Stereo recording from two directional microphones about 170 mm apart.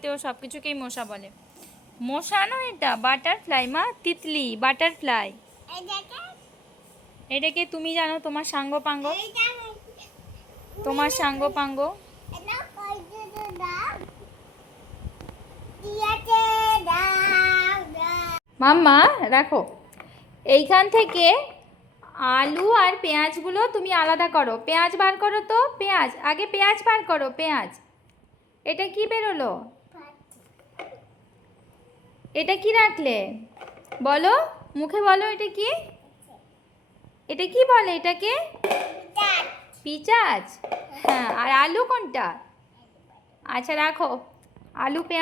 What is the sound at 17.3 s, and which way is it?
Child singing, 90° left.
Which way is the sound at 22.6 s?
5° left (ahead or behind).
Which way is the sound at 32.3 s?
5° right (ahead or behind).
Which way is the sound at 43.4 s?
Centre (ahead or behind).